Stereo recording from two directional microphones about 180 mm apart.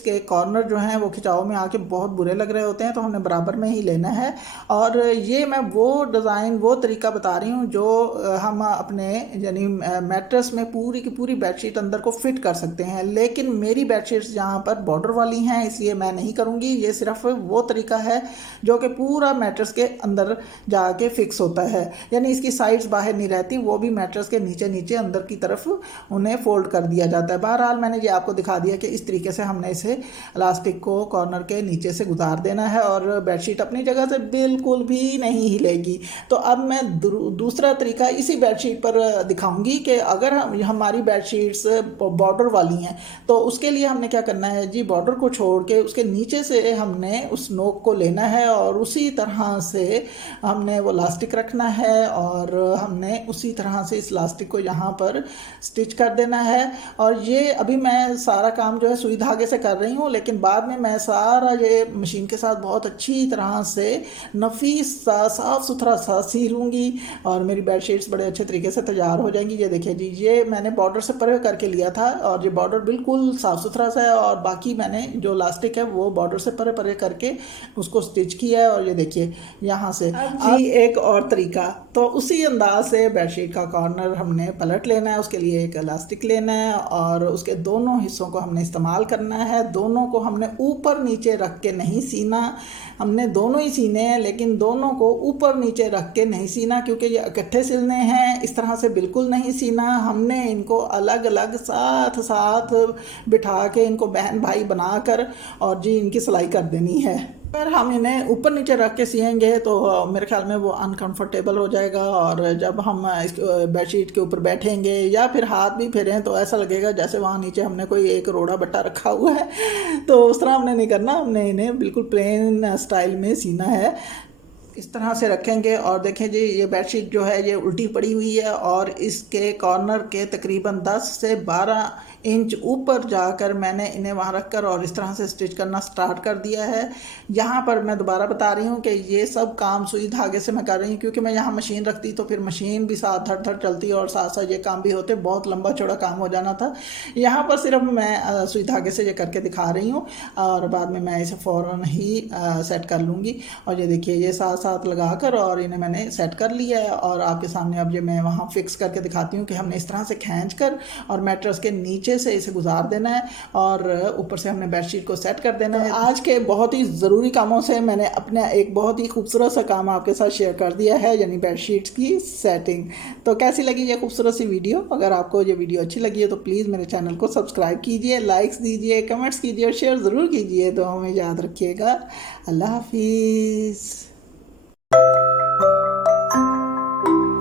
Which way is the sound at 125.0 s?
15° right (ahead or behind).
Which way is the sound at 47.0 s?
30° right (ahead or behind).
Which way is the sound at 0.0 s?
20° right (ahead or behind).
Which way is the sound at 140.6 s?
30° right (ahead or behind).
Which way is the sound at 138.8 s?
30° right (ahead or behind).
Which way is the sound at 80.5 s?
45° right (ahead or behind).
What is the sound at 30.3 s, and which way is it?
Speech, 20° right (ahead or behind).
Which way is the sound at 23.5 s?
20° right (ahead or behind).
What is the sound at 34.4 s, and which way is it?
Speech, 35° right (ahead or behind).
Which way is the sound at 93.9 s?
35° right (ahead or behind).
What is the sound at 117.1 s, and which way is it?
Speech, 35° right (ahead or behind).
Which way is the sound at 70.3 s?
30° right (ahead or behind).